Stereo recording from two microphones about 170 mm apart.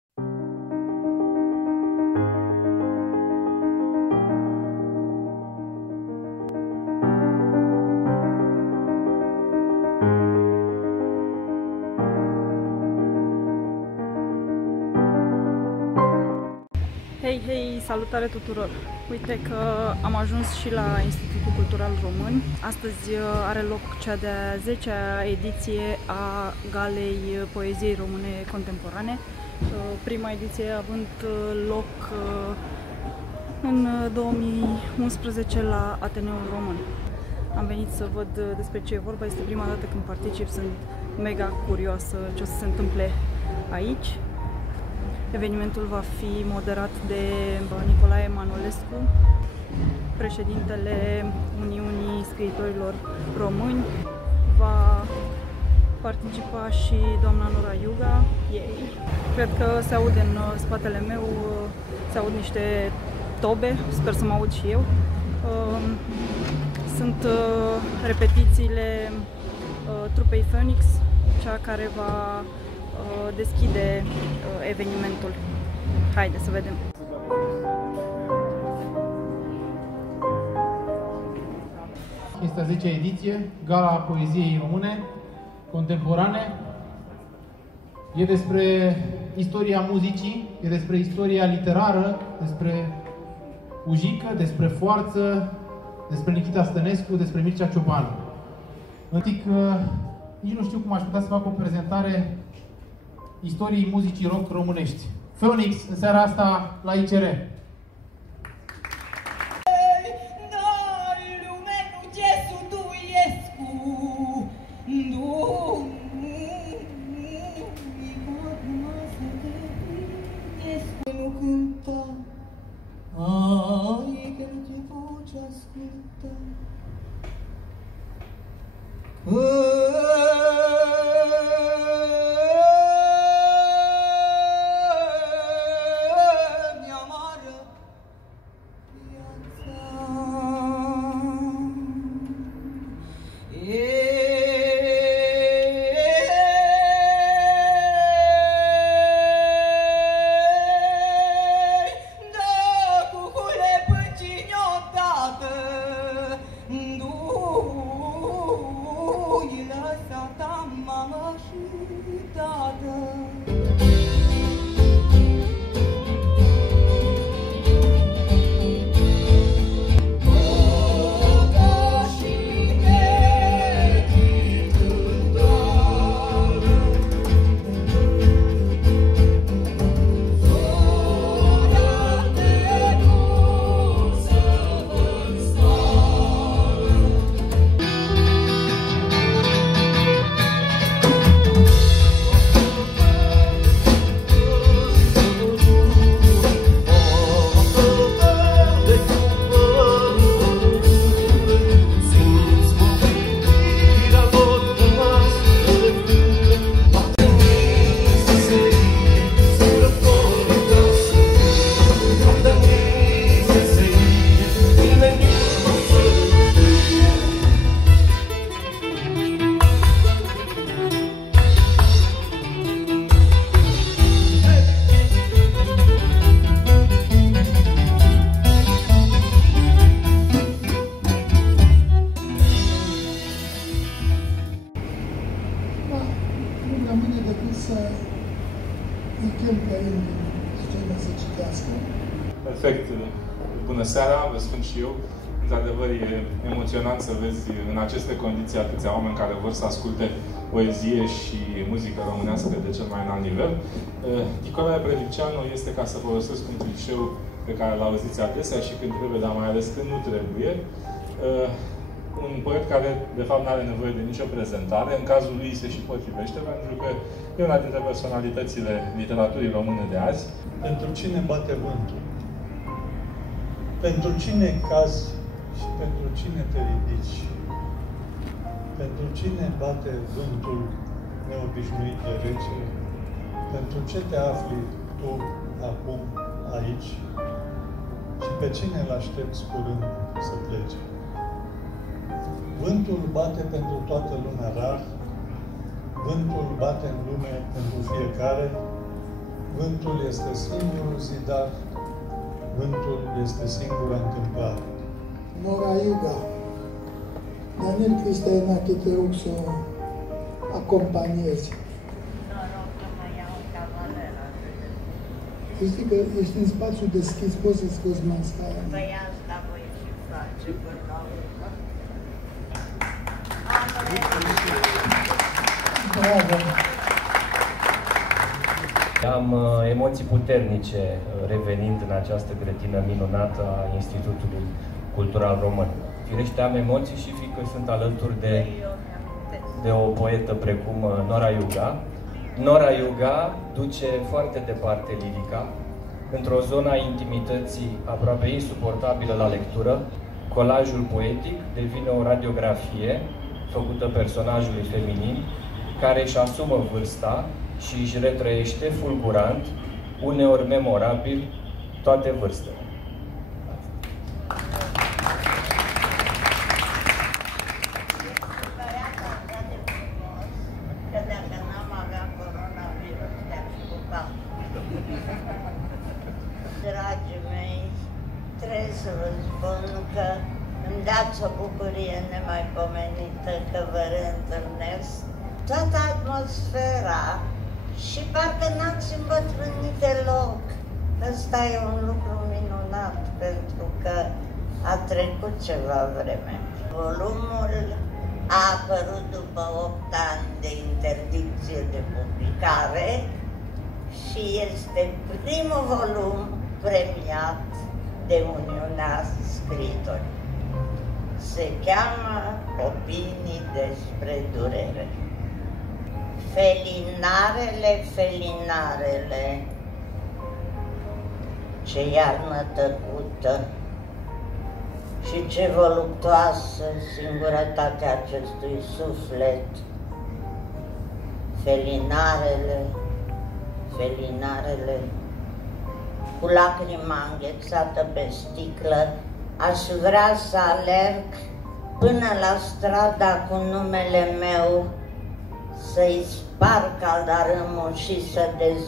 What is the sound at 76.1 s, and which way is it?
Speech, 5° left (ahead or behind).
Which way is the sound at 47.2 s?
5° left (ahead or behind).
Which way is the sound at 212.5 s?
20° right (ahead or behind).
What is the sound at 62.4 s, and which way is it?
Speech, 5° left (ahead or behind).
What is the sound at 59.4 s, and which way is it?
Speech, centre (ahead or behind).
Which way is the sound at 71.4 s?
Centre (ahead or behind).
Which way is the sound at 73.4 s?
5° left (ahead or behind).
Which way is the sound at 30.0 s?
Centre (ahead or behind).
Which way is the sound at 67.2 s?
Centre (ahead or behind).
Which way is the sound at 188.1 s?
20° right (ahead or behind).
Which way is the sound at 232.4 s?
10° right (ahead or behind).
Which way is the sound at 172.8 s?
25° right (ahead or behind).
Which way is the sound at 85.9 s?
30° right (ahead or behind).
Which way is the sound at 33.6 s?
5° left (ahead or behind).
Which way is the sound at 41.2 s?
Centre (ahead or behind).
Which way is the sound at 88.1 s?
25° right (ahead or behind).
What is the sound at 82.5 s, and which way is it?
A man's voice, 30° right (ahead or behind).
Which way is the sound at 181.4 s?
25° right (ahead or behind).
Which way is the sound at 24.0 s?
Centre (ahead or behind).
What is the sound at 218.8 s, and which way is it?
Music, 5° right (ahead or behind).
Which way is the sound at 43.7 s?
5° left (ahead or behind).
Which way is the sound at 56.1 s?
5° left (ahead or behind).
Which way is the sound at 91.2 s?
30° right (ahead or behind).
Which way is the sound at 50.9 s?
5° left (ahead or behind).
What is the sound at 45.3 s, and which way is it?
Speech, 5° left (ahead or behind).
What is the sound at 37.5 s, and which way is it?
Speech, centre (ahead or behind).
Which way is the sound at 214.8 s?
15° right (ahead or behind).